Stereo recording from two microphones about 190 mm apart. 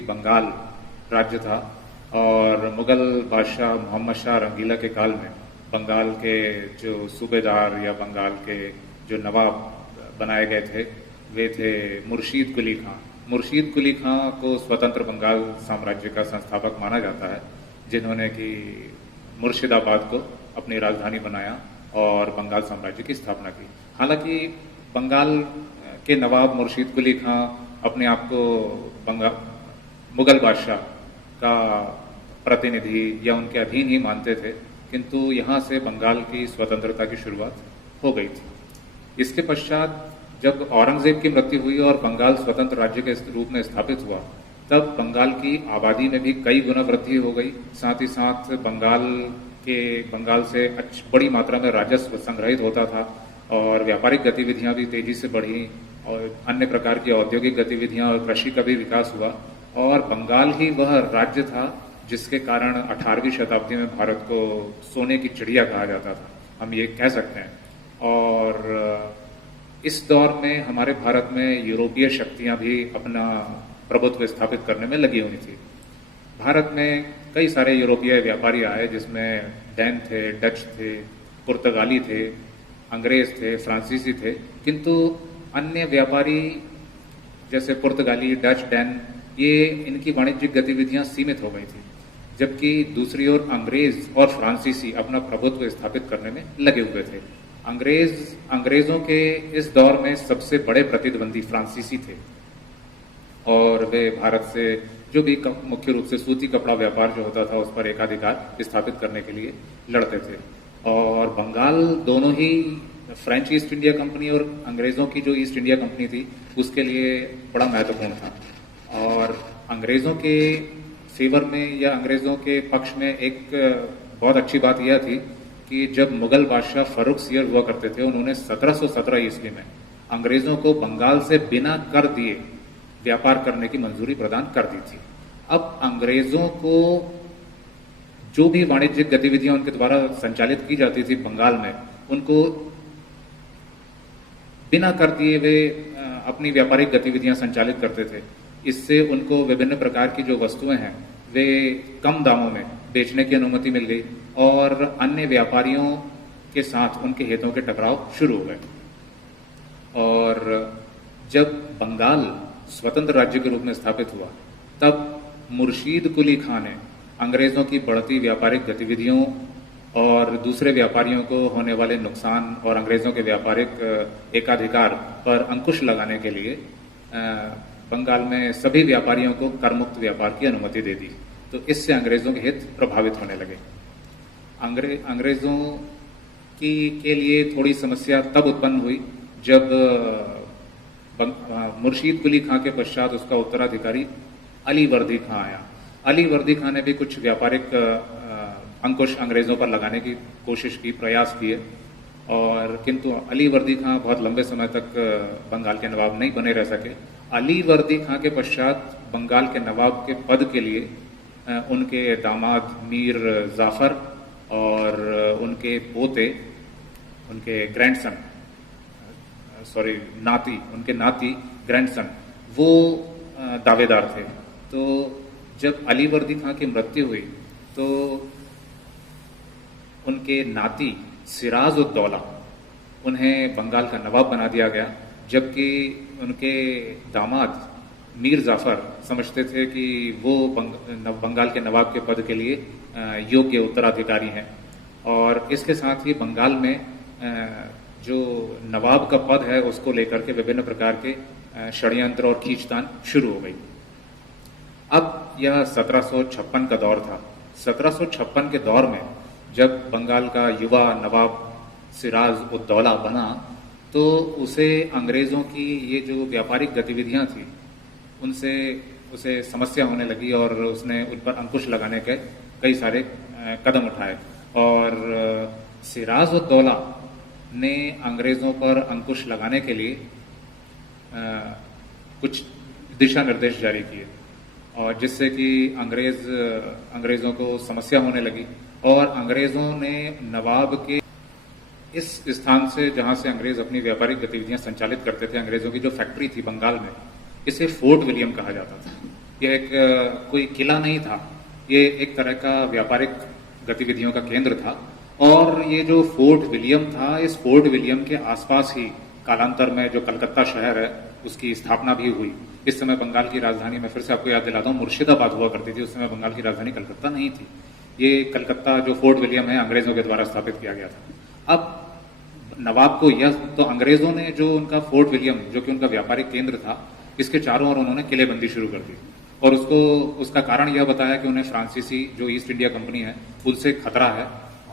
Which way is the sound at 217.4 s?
50° left (ahead or behind).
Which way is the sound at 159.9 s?
50° left (ahead or behind).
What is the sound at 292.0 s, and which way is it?
A man's voice, 55° left (ahead or behind).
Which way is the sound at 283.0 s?
55° left (ahead or behind).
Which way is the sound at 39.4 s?
55° left (ahead or behind).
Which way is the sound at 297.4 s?
55° left (ahead or behind).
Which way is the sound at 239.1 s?
55° left (ahead or behind).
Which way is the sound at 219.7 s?
55° left (ahead or behind).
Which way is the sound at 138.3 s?
55° left (ahead or behind).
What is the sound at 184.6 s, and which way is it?
A man's voice, 50° left (ahead or behind).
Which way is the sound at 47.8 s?
55° left (ahead or behind).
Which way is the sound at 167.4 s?
55° left (ahead or behind).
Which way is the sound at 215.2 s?
50° left (ahead or behind).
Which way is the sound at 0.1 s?
55° left (ahead or behind).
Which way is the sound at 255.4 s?
55° left (ahead or behind).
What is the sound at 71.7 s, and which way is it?
A man's voice, 50° left (ahead or behind).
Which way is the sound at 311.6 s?
55° left (ahead or behind).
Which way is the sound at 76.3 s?
55° left (ahead or behind).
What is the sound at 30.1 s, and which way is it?
A man's voice, 55° left (ahead or behind).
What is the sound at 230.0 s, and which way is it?
A man's voice, 50° left (ahead or behind).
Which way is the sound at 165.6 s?
55° left (ahead or behind).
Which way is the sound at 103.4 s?
50° left (ahead or behind).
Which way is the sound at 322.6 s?
55° left (ahead or behind).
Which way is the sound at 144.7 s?
55° left (ahead or behind).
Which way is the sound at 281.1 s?
55° left (ahead or behind).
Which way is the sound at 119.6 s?
50° left (ahead or behind).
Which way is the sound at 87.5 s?
50° left (ahead or behind).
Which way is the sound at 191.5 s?
55° left (ahead or behind).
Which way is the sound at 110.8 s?
50° left (ahead or behind).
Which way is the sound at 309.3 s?
50° left (ahead or behind).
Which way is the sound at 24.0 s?
55° left (ahead or behind).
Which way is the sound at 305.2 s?
55° left (ahead or behind).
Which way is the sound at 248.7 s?
50° left (ahead or behind).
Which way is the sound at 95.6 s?
55° left (ahead or behind).